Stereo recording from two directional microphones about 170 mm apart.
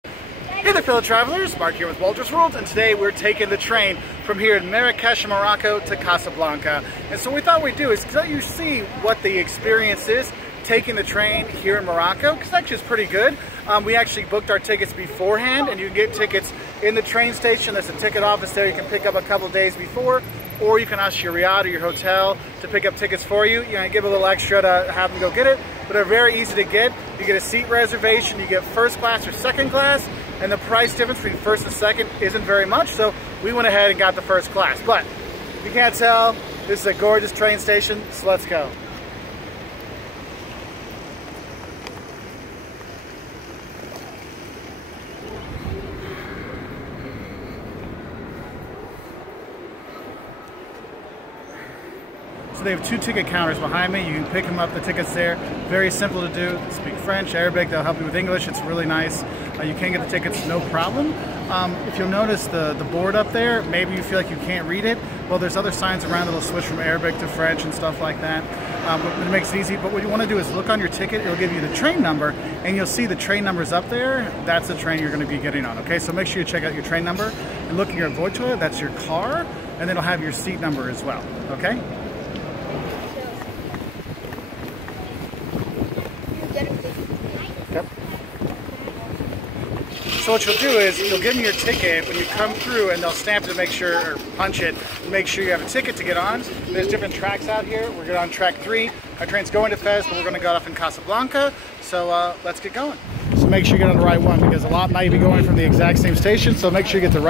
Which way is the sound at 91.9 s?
5° left (ahead or behind).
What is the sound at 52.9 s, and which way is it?
Speech, 10° left (ahead or behind).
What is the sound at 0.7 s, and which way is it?
Speech, 10° right (ahead or behind).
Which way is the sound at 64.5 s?
10° left (ahead or behind).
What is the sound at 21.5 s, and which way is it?
Speech, 10° right (ahead or behind).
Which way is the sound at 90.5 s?
45° right (ahead or behind).